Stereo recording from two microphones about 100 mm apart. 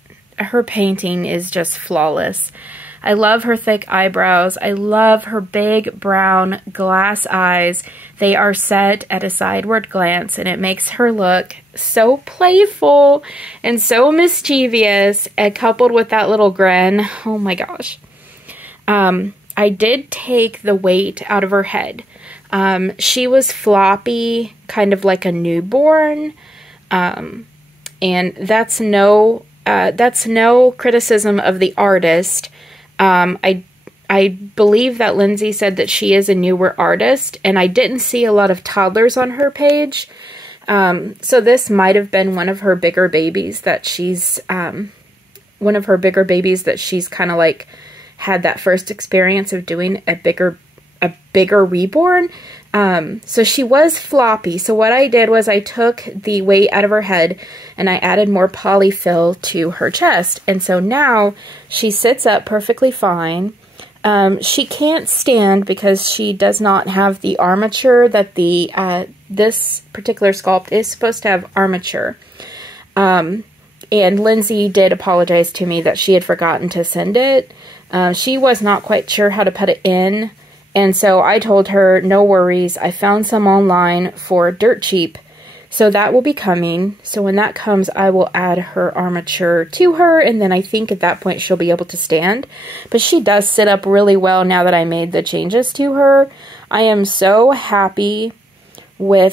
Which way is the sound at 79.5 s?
45° right (ahead or behind).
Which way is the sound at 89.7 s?
45° right (ahead or behind).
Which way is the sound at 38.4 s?
40° right (ahead or behind).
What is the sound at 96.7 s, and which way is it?
Speech, 45° right (ahead or behind).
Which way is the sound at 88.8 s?
20° right (ahead or behind).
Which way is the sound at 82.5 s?
45° right (ahead or behind).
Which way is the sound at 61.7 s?
65° right (ahead or behind).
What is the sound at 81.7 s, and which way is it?
Speech, 20° right (ahead or behind).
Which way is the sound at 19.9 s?
15° right (ahead or behind).